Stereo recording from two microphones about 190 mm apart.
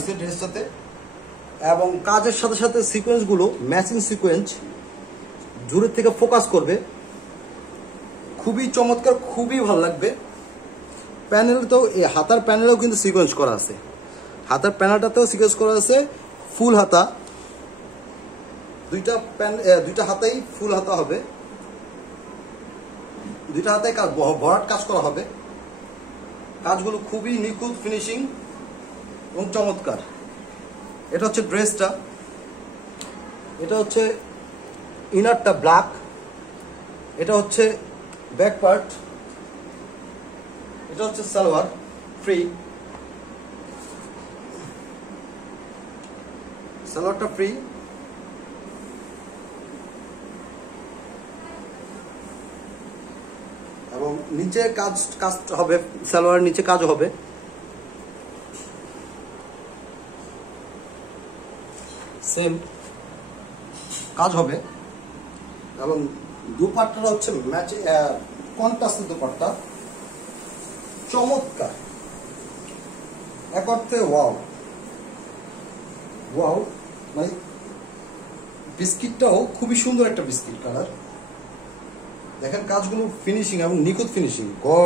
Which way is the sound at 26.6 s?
10° left (ahead or behind).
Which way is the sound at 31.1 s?
Centre (ahead or behind).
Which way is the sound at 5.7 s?
10° left (ahead or behind).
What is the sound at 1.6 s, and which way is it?
A man's voice, 10° right (ahead or behind).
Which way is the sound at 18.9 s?
20° left (ahead or behind).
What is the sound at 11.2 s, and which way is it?
A man's voice, 20° left (ahead or behind).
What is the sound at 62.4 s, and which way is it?
Speech, 30° left (ahead or behind).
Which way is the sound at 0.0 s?
Centre (ahead or behind).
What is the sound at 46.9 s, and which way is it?
Speech, 15° right (ahead or behind).